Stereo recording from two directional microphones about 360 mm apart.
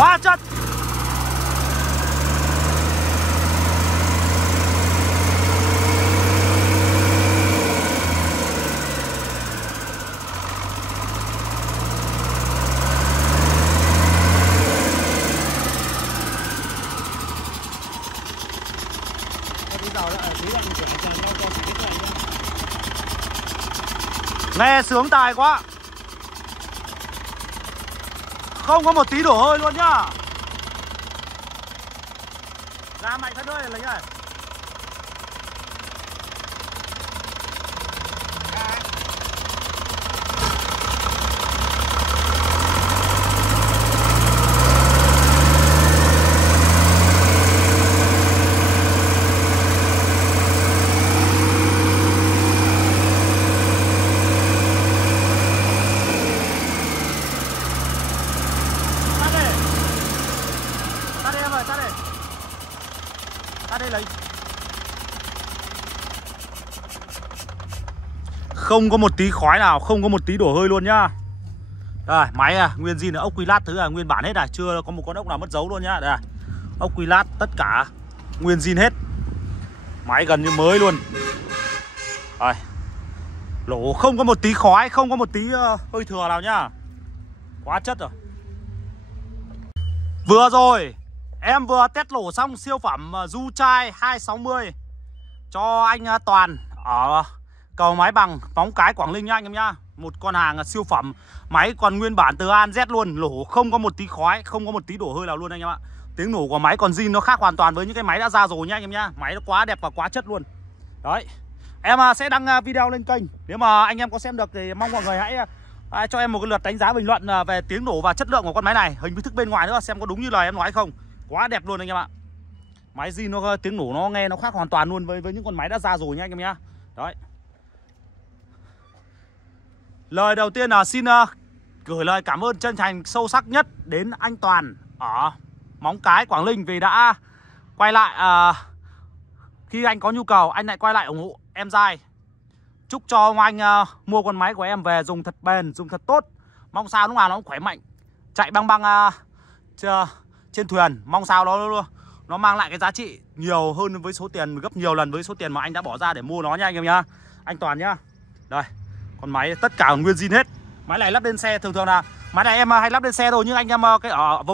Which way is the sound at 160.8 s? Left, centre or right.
Centre.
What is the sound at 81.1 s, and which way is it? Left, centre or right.
Toot, right.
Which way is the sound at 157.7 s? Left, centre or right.
Centre.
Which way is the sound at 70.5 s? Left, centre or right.
Centre.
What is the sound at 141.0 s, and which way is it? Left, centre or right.
A man's voice, centre.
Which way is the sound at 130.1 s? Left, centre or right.
Centre.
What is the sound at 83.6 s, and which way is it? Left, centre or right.
Speech, centre.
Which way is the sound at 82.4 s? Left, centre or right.
Centre.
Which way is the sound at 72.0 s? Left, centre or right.
Centre.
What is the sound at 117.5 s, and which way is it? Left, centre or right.
Speech, centre.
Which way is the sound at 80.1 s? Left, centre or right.
Centre.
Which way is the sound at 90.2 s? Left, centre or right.
Centre.